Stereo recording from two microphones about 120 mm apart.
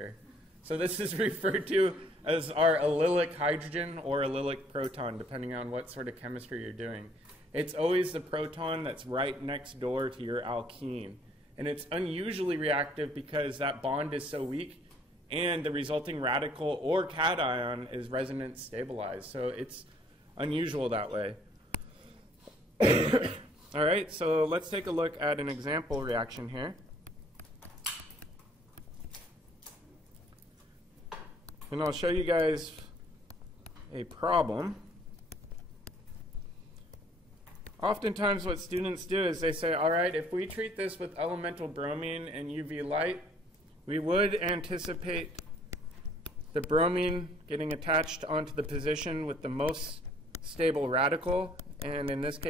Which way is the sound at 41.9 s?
65° right (ahead or behind).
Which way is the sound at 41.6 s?
50° right (ahead or behind).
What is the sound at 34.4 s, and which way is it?
Speech, 30° right (ahead or behind).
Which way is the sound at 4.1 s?
50° right (ahead or behind).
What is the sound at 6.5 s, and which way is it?
Speech, 10° right (ahead or behind).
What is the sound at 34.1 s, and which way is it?
Speech, 40° right (ahead or behind).